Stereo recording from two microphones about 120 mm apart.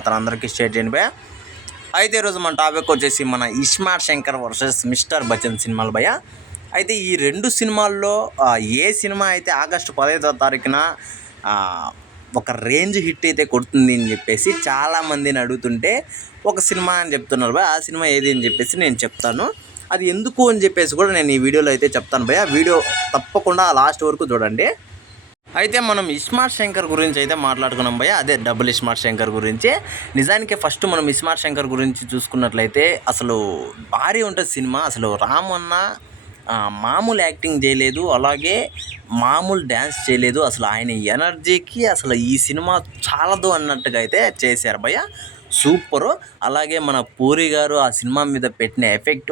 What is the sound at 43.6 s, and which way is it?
Speech, 40° right (ahead or behind).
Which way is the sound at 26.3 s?
20° right (ahead or behind).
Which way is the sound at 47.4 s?
40° right (ahead or behind).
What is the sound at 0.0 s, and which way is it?
Speech, 30° right (ahead or behind).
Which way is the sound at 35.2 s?
40° right (ahead or behind).